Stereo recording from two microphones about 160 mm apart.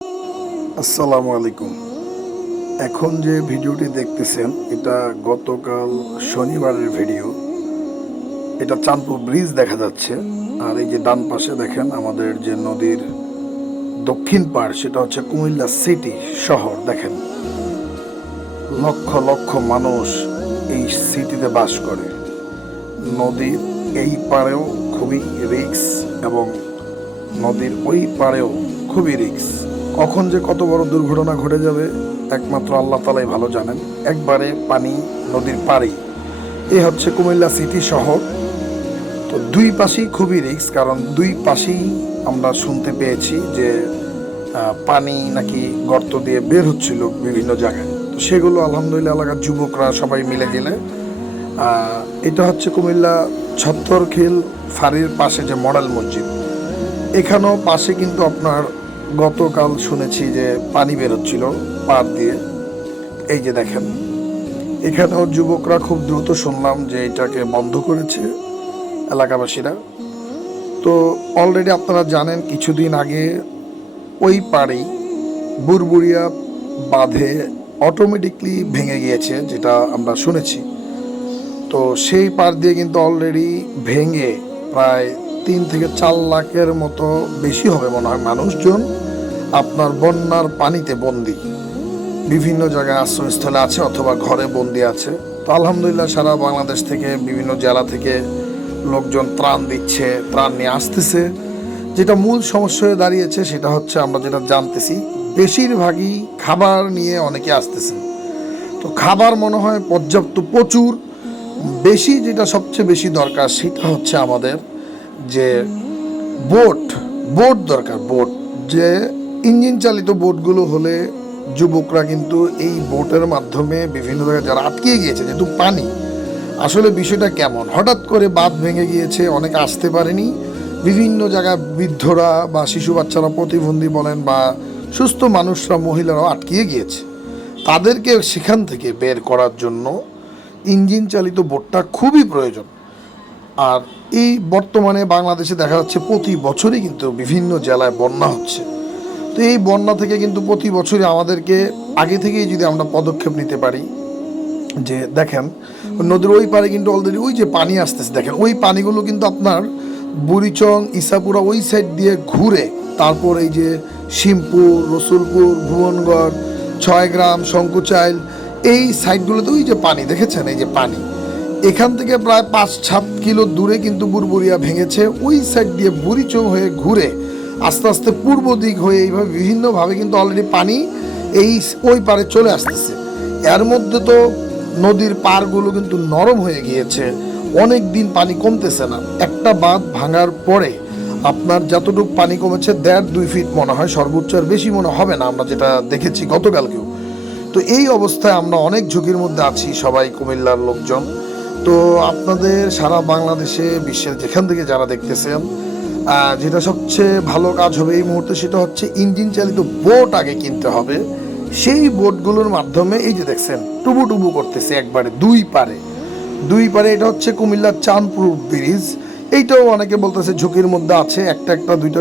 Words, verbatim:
আসসালামু আলাইকুম। এখন যে ভিডিওটি দেখতেছেন এটা গতকাল শনিবারের ভিডিও। এটা চাঁদপুর ব্রিজ দেখা যাচ্ছে, আর এই যে ডান পাশে দেখেন আমাদের যে নদীর দক্ষিণ পাড় সেটা হচ্ছে কুমিল্লা সিটি শহর। দেখেন লক্ষ লক্ষ মানুষ এই সিটিতে বাস করে। নদীর এই পাড়েও খুবই রিস্ক এবং নদীর ওই পাড়েও খুবই রিস্ক। কখন যে কত বড় দুর্ঘটনা ঘটে যাবে একমাত্র আল্লাহ তাআলাই ভালো জানেন। একবারে পানি নদীর পাড়েই। এই হচ্ছে কুমিল্লা সিটি শহর। তো দুই পাশেই খুবই রিস্ক, কারণ দুই পাশেই আমরা শুনতে পেয়েছি যে পানি নাকি গর্ত দিয়ে বের হচ্ছিল বিভিন্ন জায়গায়। তো সেগুলো আলহামদুলিল্লাহ এলাকার যুবকরা সবাই মিলে গেলে এটা হচ্ছে কুমিল্লা ছত্তরখিল ফাঁড়ির পাশে যে মডেল মসজিদ, এখানেও পাশে কিন্তু আপনার গতকাল শুনেছি যে পানি বেরোচ্ছিল পার দিয়ে। এই যে দেখেন এখানেও যুবকরা খুব দ্রুত শুনলাম যে এটাকে বন্ধ করেছে এলাকাবাসীরা। তো অলরেডি আপনারা জানেন কিছুদিন আগে ওই পাড়েই বুড়বুড়িয়া বাঁধে অটোমেটিকলি ভেঙে গিয়েছে, যেটা আমরা শুনেছি। তো সেই পার দিয়ে কিন্তু অলরেডি ভেঙে প্রায় তিন থেকে চার লাখের মতো বেশি হবে মনে হয় মানুষজন আপনার বন্যার পানিতে বন্দি, বিভিন্ন জায়গায় আশ্রয়স্থলে আছে অথবা ঘরে বন্দি আছে। তো আলহামদুলিল্লাহ সারা বাংলাদেশ থেকে বিভিন্ন জেলা থেকে লোকজন ত্রাণ দিচ্ছে, ত্রাণ নিয়ে আসতেছে। যেটা মূল সমস্যা হয়ে দাঁড়িয়েছে সেটা হচ্ছে আমরা যেটা জানতেছি বেশিরভাগই খাবার নিয়ে অনেকে আসতেছে। তো খাবার মনে হয় পর্যাপ্ত প্রচুর বেশি, যেটা সবচেয়ে বেশি দরকার সেটা হচ্ছে আমাদের যে বোট বোট দরকার। বোট যে ইঞ্জিন চালিত বোটগুলো হলে যুবকরা কিন্তু এই বোটের মাধ্যমে বিভিন্ন জায়গায় যারা আটকে গিয়েছে, যেহেতু পানি আসলে বিষয়টা কেমন, হঠাৎ করে বাঁধ ভেঙে গিয়েছে, অনেকে আসতে পারেনি। বিভিন্ন জায়গায় বৃদ্ধরা বা শিশু বাচ্চারা, প্রতিবন্ধী বলেন বা সুস্থ মানুষরা, মহিলারাও আটকিয়ে গিয়েছে। তাদেরকে সেখান থেকে বের করার জন্য ইঞ্জিন চালিত বোটটা খুবই প্রয়োজন। আর এই বর্তমানে বাংলাদেশে দেখা যাচ্ছে প্রতি বছরই কিন্তু বিভিন্ন জেলায় বন্যা হচ্ছে। তো এই বন্যা থেকে কিন্তু প্রতি বছরই আমাদেরকে আগে থেকেই যদি আমরা পদক্ষেপ নিতে পারি, যে দেখেন নদীর ওই পারে কিন্তু অলরেডি ওই যে পানি আসতেছে, দেখেন ওই পানিগুলো কিন্তু আপনার বুড়িচং, ইসাপুরা ওই সাইড দিয়ে ঘুরে তারপর এই যে শিমপুর, রসুলপুর, ভুবনগড়, ছয়গ্রাম, শঙ্কুচাইল এই সাইডগুলোতে ওই যে পানি দেখেছেন, এই যে পানি এখান থেকে প্রায় পাঁচ সাত কিলো দূরে কিন্তু বুড়বুড়িয়া ভেঙেছে। ওই সাইড দিয়ে বুড়িচং হয়ে ঘুরে আস্তে আস্তে পূর্ব দিক হয়ে এইভাবে বিভিন্নভাবে কিন্তু অলরেডি পানি এই ওই পারে চলে আসতেছে। এর মধ্যে তো নদীর পাড়গুলো কিন্তু নরম হয়ে গিয়েছে, অনেক দিন পানি কমতেছে না। একটা বাঁধ ভাঙার পরে আপনার যতটুকু পানি কমেছে দেড় দুই ফিট মনে হয়, সর্বোচ্চ আর বেশি মনে হবে না, আমরা যেটা দেখেছি গতকালকেও। তো এই অবস্থায় আমরা অনেক ঝুঁকির মধ্যে আছি সবাই কুমিল্লার লোকজন। তো আপনাদের সারা বাংলাদেশে, বিশ্বের যেখান থেকে যারা দেখতেছেন, যেটা সবচেয়ে ভালো কাজ হবে এই মুহূর্তে সেটা হচ্ছে ইঞ্জিন চালিত বোট আগে কিনতে হবে। সেই বোটগুলোর মাধ্যমে এই যে দেখছেন টুবু টুবু করতেছে একবারে দুই পারে দুই পারে এটা হচ্ছে কুমিল্লার চাঁদপুর ব্রিজ। এইটাও অনেকে বলতেছে ঝুঁকির মধ্যে আছে, একটা একটা দুইটা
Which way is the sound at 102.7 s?
15° left (ahead or behind).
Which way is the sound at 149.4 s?
20° left (ahead or behind).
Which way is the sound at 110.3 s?
5° right (ahead or behind).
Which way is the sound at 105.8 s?
15° left (ahead or behind).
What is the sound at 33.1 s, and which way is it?
Speech, 10° right (ahead or behind).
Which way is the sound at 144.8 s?
20° left (ahead or behind).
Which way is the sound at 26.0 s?
Centre (ahead or behind).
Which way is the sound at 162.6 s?
Centre (ahead or behind).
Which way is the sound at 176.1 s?
30° left (ahead or behind).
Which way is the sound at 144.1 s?
5° right (ahead or behind).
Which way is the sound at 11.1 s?
10° right (ahead or behind).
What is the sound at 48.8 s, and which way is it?
Speech, centre (ahead or behind).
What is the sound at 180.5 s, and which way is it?
A man's voice, 5° right (ahead or behind).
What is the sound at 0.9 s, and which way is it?
A man's voice, 20° right (ahead or behind).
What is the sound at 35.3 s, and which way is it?
Speech, centre (ahead or behind).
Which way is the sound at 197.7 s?
20° left (ahead or behind).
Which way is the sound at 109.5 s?
20° left (ahead or behind).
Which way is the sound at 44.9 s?
15° right (ahead or behind).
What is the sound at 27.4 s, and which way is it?
Speech, centre (ahead or behind).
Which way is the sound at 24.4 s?
Centre (ahead or behind).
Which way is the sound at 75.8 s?
Centre (ahead or behind).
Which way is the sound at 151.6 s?
10° right (ahead or behind).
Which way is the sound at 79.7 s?
10° left (ahead or behind).